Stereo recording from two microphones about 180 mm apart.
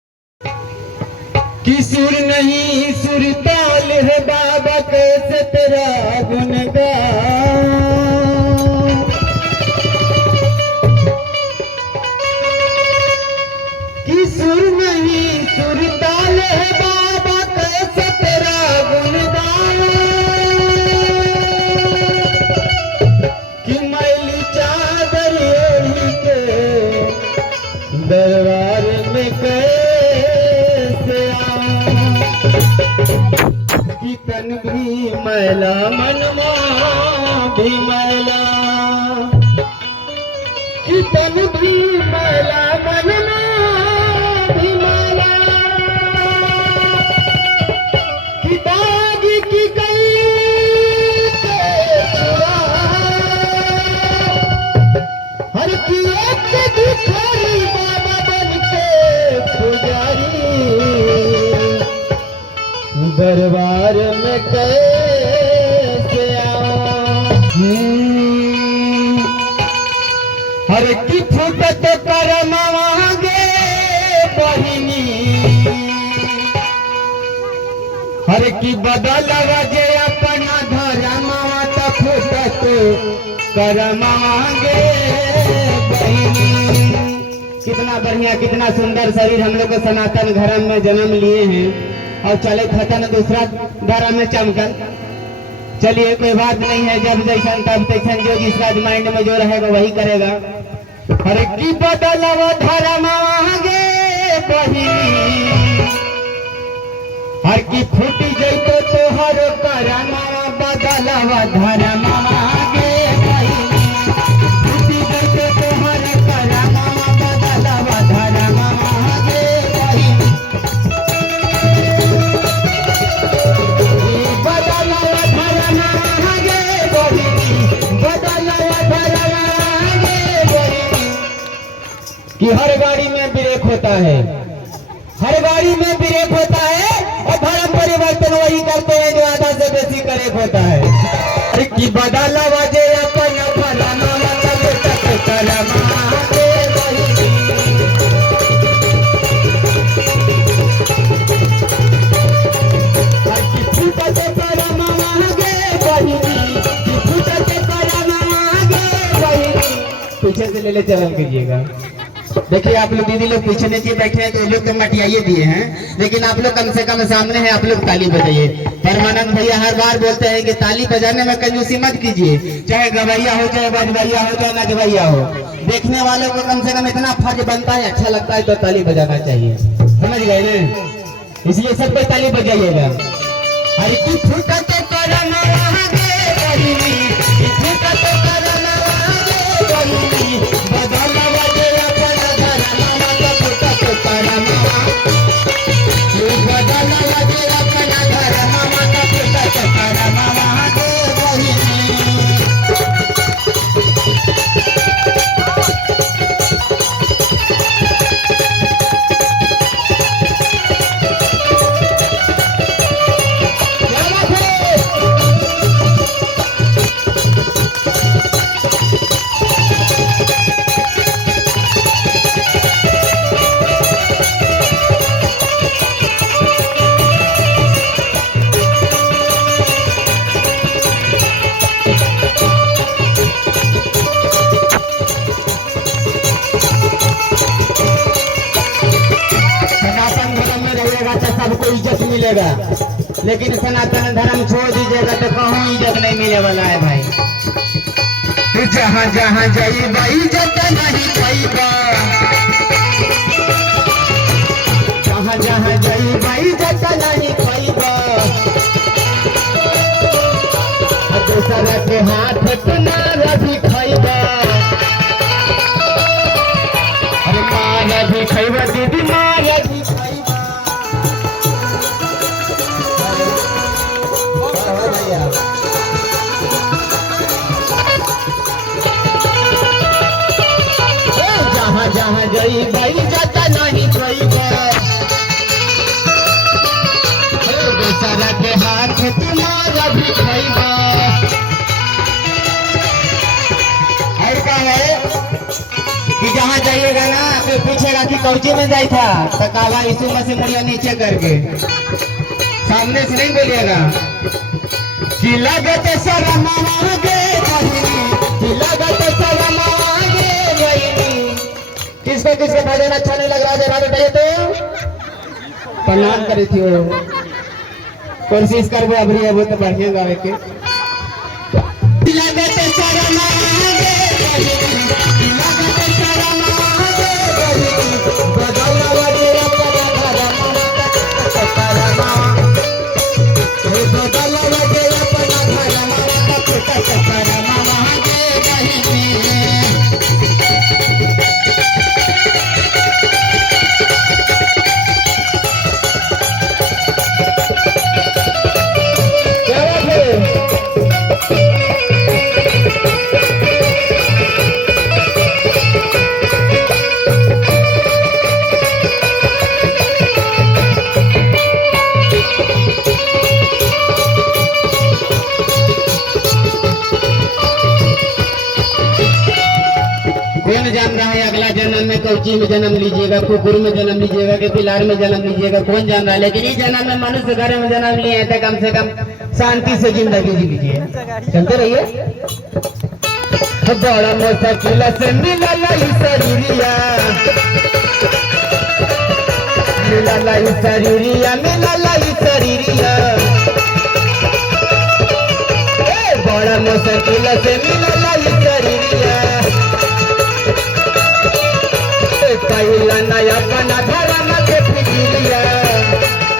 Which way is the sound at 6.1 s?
55° right (ahead or behind).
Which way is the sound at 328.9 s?
30° right (ahead or behind).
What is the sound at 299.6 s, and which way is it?
Speech, 35° left (ahead or behind).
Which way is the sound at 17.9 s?
55° right (ahead or behind).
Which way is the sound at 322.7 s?
45° left (ahead or behind).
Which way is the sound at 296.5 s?
5° right (ahead or behind).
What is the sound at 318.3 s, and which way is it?
A man's voice, 35° left (ahead or behind).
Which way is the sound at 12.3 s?
40° right (ahead or behind).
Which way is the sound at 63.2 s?
35° right (ahead or behind).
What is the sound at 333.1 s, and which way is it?
Music, 15° left (ahead or behind).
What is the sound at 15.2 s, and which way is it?
Music, 45° right (ahead or behind).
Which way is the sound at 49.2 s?
35° right (ahead or behind).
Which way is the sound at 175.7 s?
35° left (ahead or behind).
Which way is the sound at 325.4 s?
25° left (ahead or behind).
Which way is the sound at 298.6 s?
5° left (ahead or behind).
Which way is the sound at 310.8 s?
35° right (ahead or behind).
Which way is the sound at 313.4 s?
20° right (ahead or behind).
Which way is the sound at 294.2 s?
65° left (ahead or behind).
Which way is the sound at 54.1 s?
25° right (ahead or behind).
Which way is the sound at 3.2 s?
40° right (ahead or behind).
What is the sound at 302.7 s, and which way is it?
Speech, 60° left (ahead or behind).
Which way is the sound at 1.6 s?
35° right (ahead or behind).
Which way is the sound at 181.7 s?
35° right (ahead or behind).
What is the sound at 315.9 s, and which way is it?
A man's voice, 30° right (ahead or behind).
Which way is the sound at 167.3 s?
55° left (ahead or behind).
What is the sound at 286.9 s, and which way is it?
Music, 30° right (ahead or behind).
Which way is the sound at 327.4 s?
65° left (ahead or behind).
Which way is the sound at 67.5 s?
45° right (ahead or behind).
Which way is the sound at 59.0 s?
25° right (ahead or behind).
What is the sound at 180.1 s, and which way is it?
Music, 35° right (ahead or behind).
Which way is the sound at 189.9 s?
40° left (ahead or behind).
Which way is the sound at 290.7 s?
25° left (ahead or behind).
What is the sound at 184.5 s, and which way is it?
Music, 30° right (ahead or behind).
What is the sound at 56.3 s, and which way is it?
Music, 25° right (ahead or behind).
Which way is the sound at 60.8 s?
25° right (ahead or behind).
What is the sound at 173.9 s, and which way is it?
A man's voice, 10° left (ahead or behind).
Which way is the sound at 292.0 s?
75° left (ahead or behind).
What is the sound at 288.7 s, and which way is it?
Music, 10° right (ahead or behind).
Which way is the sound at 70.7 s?
45° right (ahead or behind).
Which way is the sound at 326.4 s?
50° left (ahead or behind).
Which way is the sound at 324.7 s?
65° left (ahead or behind).